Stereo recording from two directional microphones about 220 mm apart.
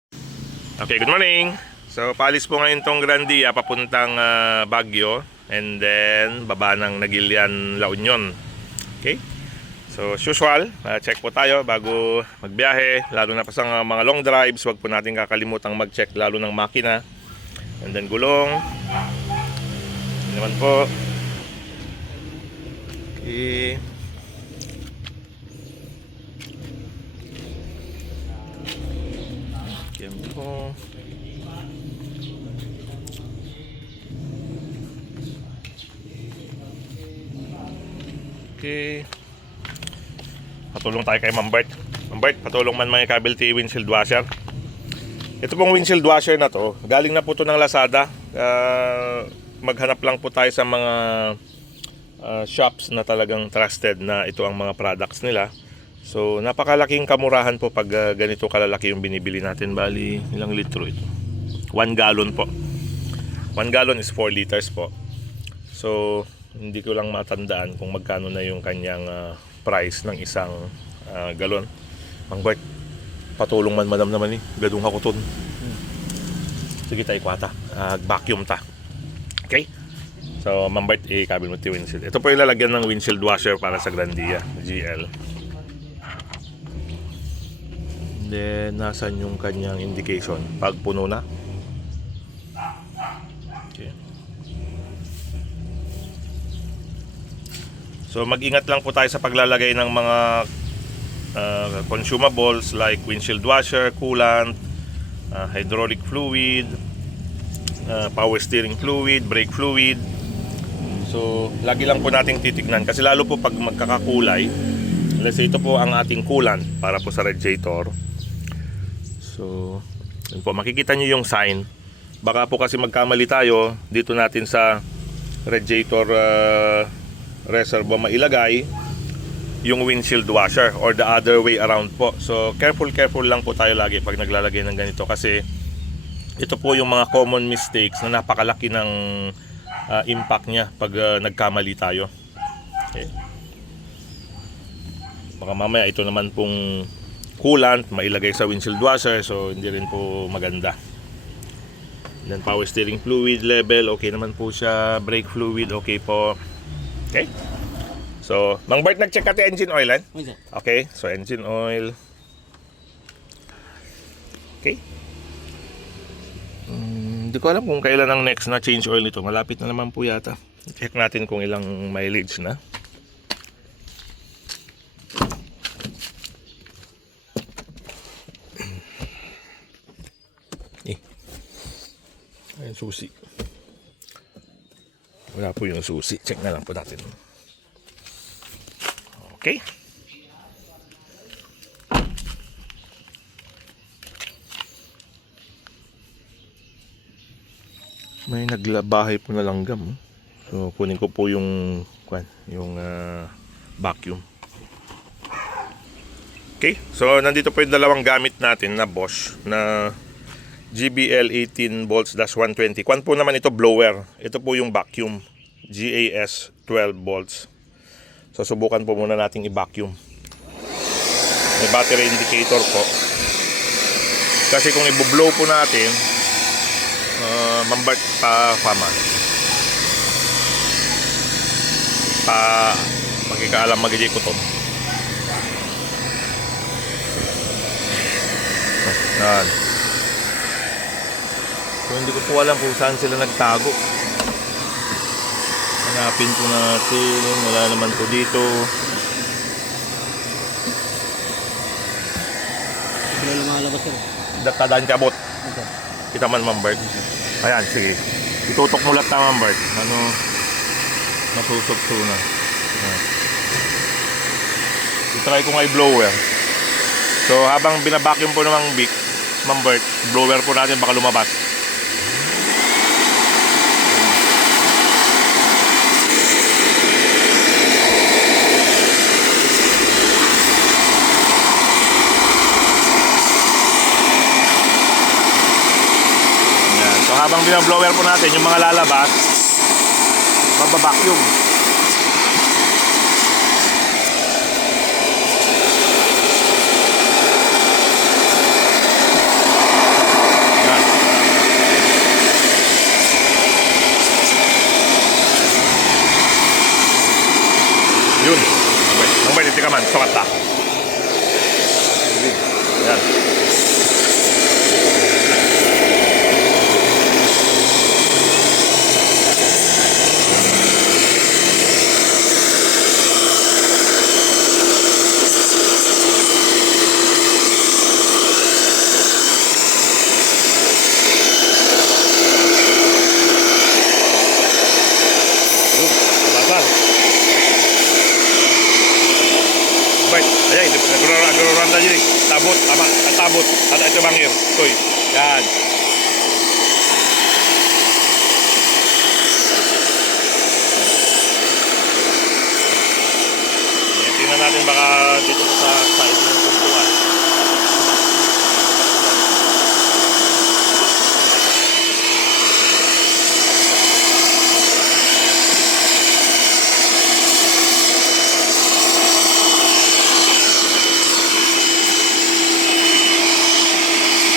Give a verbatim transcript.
Okay, good morning. So, paalis po ngayon tong Grandia papuntang uh, Baguio and then baba ng Nagilian, La Union. Okay? So, as usual, uh, check po tayo bago magbiyahe. Lalo na pa sa uh, mga long drives, huwag po natin kakalimutang mag-check lalo ng makina. And then gulong. Yan naman po. Okay. Tempo. Okay. Patulong tayo kay Ma'am Bart. Ma'am Bart, patulong man mga Cabilty windshield washer. Ito pong windshield washer na to, galing na po to ng Lazada. Uh, maghanap lang po tayo sa mga uh, shops na talagang trusted na ito ang mga products nila. So, napakalaking kamurahan po pag uh, ganito kalalaki yung binibili natin. Bali, ilang litro ito? one gallon po. one gallon is four liters po. So, hindi ko lang matandaan kung magkano na yung kanyang uh, price ng isang uh, galon. Mang Bart, patulong man madam naman eh. Gadong ako ton. Sige tayo kwata. Uh, vacuum ta. Okay? So, Ma'am Bart, i-cabil mo ito windshield. Ito po yung lalagyan ng windshield washer para sa Grandia G L. Then, nasan yung kanyang indication? Pag puno na. Okay. So, mag-ingat lang po tayo sa paglalagay ng mga uh, consumables like windshield washer, coolant, uh, hydraulic fluid, uh, power steering fluid, brake fluid. So, lagi lang po nating titignan. Kasi lalo po pag magkakakulay, let's say ito po ang ating coolant para po sa radiator. So, yun po, makikita nyo yung sign. Baka po kasi magkamali tayo dito natin sa radiator uh, reservoir mailagay yung windshield washer or the other way around po. So, careful, careful lang po tayo lagi pag naglalagay ng ganito kasi ito po yung mga common mistakes na napakalaki ng uh, impact niya pag uh, nagkamali tayo. Okay. Baka mamaya ito naman pong coolant mailagay sa windshield washer, so hindi rin po maganda. Then power steering fluid level, okay naman po siya. Brake fluid, okay po. Okay. So, Mang Bart, nag-check ka engine oil, eh? Okay, so engine oil. Okay. Hindi um, ko alam kung kailan ang next na change oil nito. Malapit na naman po yata. Check natin kung ilang mileage na. Ayun, susi. Wala po yung susi. Check na lang po natin. Okay. May naglabahay po na langgam. So kunin ko po yung yung uh, vacuum. Okay, so nandito po yung dalawang gamit natin na Bosch na G B L eighteen volts dash one twenty. Kwan po naman ito blower. Ito po yung vacuum G A S twelve volts. So subukan po muna nating i-vacuum. May battery indicator po. Kasi kung i-blow po natin, uh, mambart pa paman. Pa magkikaalam magiging puton. Yan. So hindi ko po alam kung saan sila nagtago. Hanapin po natin. Wala naman po dito. Hindi na lumalabas sir. Tadaan ka abot. Okay. Kita man Mambert. Ayan, sige. Itutok mo lahat na Mambert. Ano, masusugso na. Ayan. I-try ko nga i-blower. So habang binabacuum po namang Bic, Mambert, blower po natin baka lumabas. Habang binablower po natin yung mga lalabas, mababacuum. Yan. Yun. Ang pwede tika man, sukat na. Yan. Ayan, nagro-run na dyan. Tabot, tama, tabot. At ito bangir. Toy. Yan. Tingnan natin baka dito sa side ng tuntuan.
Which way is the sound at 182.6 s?
25° right (ahead or behind).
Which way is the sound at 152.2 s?
25° left (ahead or behind).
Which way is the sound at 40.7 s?
Centre (ahead or behind).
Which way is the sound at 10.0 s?
5° left (ahead or behind).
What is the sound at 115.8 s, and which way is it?
Speech, 20° left (ahead or behind).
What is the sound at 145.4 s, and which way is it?
Speech, 30° left (ahead or behind).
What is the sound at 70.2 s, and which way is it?
Speech, 20° left (ahead or behind).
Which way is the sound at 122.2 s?
20° right (ahead or behind).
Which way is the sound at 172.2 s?
20° left (ahead or behind).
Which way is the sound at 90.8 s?
25° left (ahead or behind).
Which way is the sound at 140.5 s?
20° left (ahead or behind).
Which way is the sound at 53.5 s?
5° left (ahead or behind).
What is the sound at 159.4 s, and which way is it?
Speech, 15° left (ahead or behind).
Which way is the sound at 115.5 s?
35° left (ahead or behind).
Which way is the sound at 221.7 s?
Centre (ahead or behind).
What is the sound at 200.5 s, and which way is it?
Speech, 30° left (ahead or behind).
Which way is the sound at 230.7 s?
45° right (ahead or behind).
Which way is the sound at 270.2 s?
5° right (ahead or behind).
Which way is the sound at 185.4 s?
45° left (ahead or behind).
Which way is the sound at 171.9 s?
5° left (ahead or behind).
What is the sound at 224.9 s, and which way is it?
Speech, 45° right (ahead or behind).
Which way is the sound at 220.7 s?
20° right (ahead or behind).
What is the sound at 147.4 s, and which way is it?
Speech, 20° left (ahead or behind).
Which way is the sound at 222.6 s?
30° right (ahead or behind).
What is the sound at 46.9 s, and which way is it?
A man's voice, 20° left (ahead or behind).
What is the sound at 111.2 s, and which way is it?
Speech, 20° left (ahead or behind).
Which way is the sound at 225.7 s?
40° right (ahead or behind).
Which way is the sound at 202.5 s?
Centre (ahead or behind).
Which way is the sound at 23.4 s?
15° left (ahead or behind).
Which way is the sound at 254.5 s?
15° left (ahead or behind).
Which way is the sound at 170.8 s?
10° left (ahead or behind).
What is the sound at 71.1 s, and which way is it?
Speech, 5° left (ahead or behind).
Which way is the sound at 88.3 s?
20° left (ahead or behind).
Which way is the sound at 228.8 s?
40° right (ahead or behind).